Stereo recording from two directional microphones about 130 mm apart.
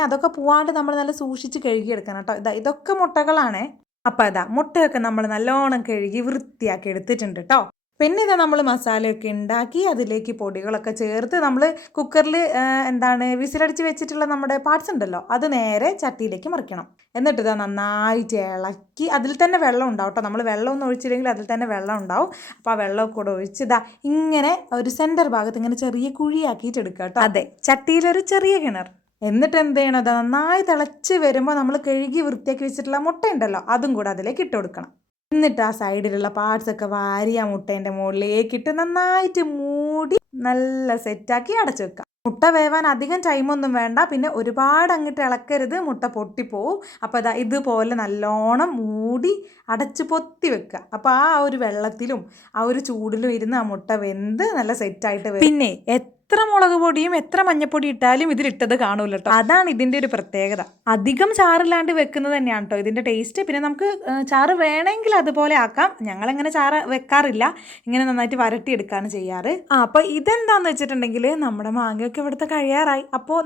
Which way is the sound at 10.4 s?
20° left (ahead or behind).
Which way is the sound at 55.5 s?
10° left (ahead or behind).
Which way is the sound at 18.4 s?
30° left (ahead or behind).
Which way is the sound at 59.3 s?
20° left (ahead or behind).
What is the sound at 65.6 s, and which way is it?
A woman's voice, centre (ahead or behind).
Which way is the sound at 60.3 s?
20° left (ahead or behind).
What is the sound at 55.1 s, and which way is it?
A woman's voice, 25° left (ahead or behind).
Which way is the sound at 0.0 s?
30° left (ahead or behind).